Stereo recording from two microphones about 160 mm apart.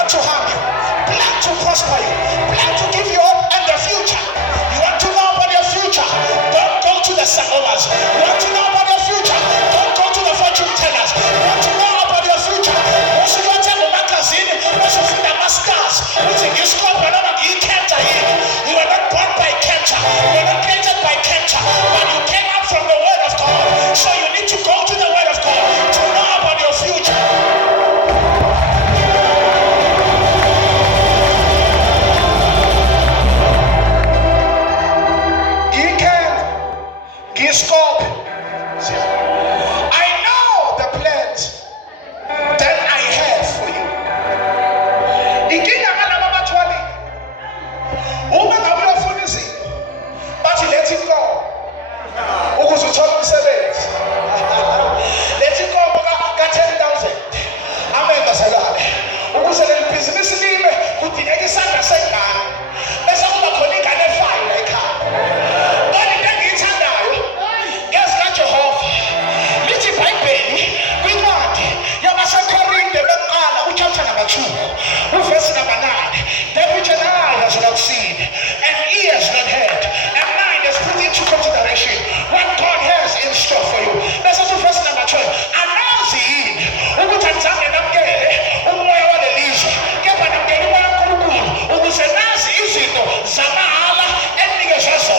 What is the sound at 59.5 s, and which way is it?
Music, 50° right (ahead or behind).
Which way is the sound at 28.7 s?
50° right (ahead or behind).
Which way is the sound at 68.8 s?
45° right (ahead or behind).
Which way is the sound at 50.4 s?
60° right (ahead or behind).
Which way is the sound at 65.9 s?
55° right (ahead or behind).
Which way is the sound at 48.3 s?
60° right (ahead or behind).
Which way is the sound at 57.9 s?
50° right (ahead or behind).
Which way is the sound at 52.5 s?
60° right (ahead or behind).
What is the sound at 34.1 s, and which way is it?
Music, 55° right (ahead or behind).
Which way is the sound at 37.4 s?
65° right (ahead or behind).